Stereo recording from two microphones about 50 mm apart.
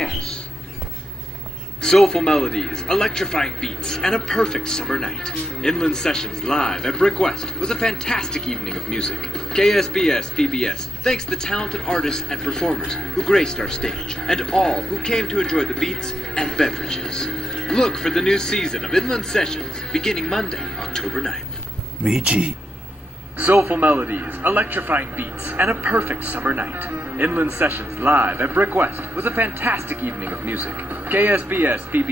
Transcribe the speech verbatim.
Yes. Soulful melodies, electrifying beats, and a perfect summer night. Inland Sessions live at Brick West was a fantastic evening of music. K S B S P B S thanks the talented artists and performers who graced our stage, and all who came to enjoy the beats and beverages. Look for the new season of Inland Sessions beginning Monday, October ninth. Michi. Soulful melodies, electrifying beats, and a perfect summer night. Inland Sessions live at Brick West was a fantastic evening of music. K S B S P B S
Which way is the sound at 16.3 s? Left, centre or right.
Centre.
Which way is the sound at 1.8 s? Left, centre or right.
Centre.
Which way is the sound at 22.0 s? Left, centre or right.
Centre.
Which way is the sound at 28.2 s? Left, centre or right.
Right.